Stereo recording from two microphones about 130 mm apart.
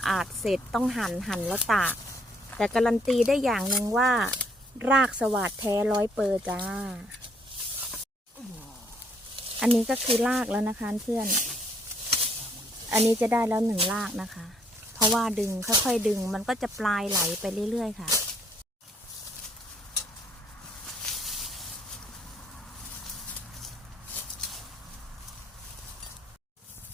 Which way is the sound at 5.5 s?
20° right (ahead or behind).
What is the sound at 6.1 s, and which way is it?
Speech, 5° right (ahead or behind).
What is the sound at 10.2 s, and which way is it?
Speech, 5° right (ahead or behind).